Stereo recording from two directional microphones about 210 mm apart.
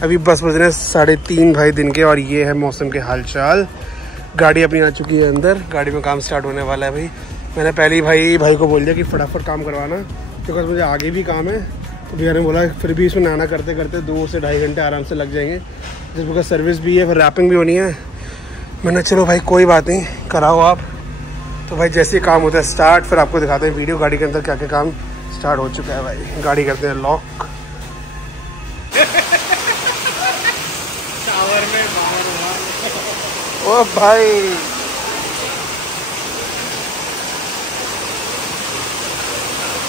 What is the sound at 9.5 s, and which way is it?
Speech, 20° left (ahead or behind).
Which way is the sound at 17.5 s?
5° left (ahead or behind).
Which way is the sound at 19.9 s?
15° left (ahead or behind).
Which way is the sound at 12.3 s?
80° left.